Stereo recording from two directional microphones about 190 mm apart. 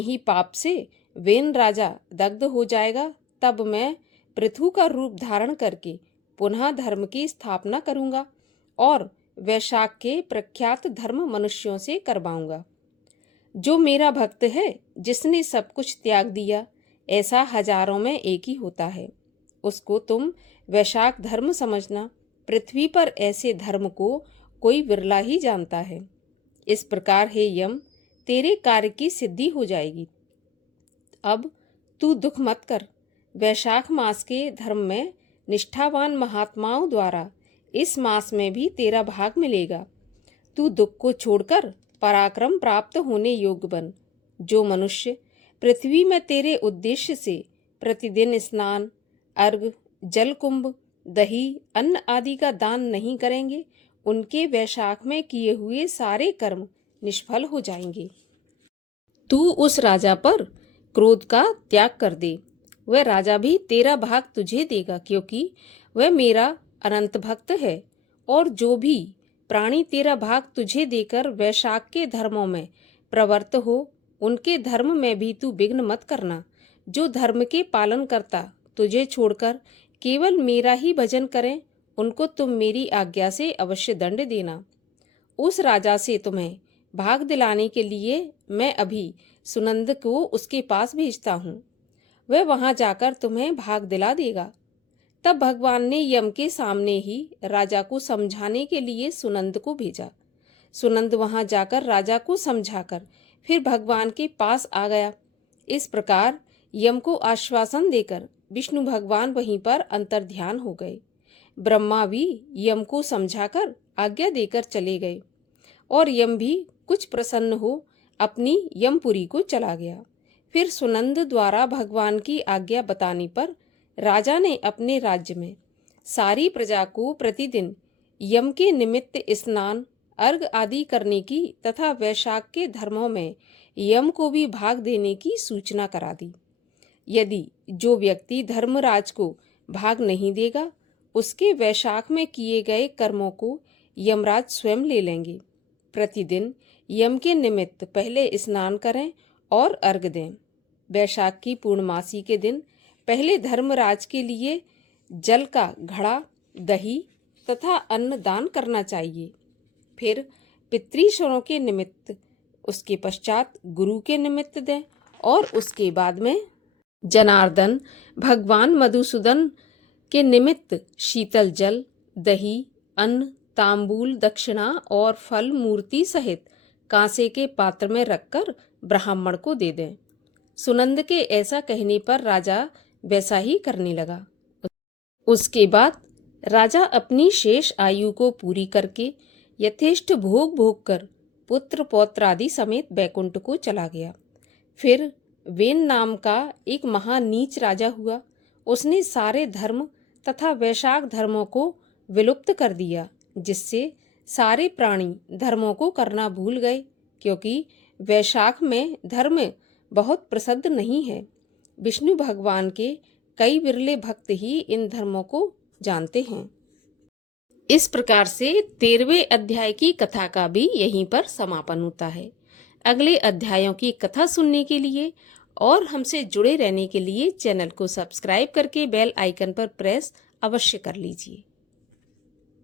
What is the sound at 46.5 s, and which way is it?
A woman's voice, 35° left (ahead or behind).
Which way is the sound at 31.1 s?
35° left (ahead or behind).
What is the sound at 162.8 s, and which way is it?
A woman's voice, 35° left (ahead or behind).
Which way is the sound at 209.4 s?
35° left (ahead or behind).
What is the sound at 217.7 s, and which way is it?
A woman's voice, 35° left (ahead or behind).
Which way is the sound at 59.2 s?
35° left (ahead or behind).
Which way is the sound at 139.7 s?
30° left (ahead or behind).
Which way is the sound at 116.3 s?
30° left (ahead or behind).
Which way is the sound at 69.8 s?
30° left (ahead or behind).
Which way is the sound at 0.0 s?
30° left (ahead or behind).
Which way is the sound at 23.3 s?
35° left (ahead or behind).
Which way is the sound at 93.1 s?
30° left (ahead or behind).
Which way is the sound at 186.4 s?
35° left (ahead or behind).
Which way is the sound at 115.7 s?
30° left (ahead or behind).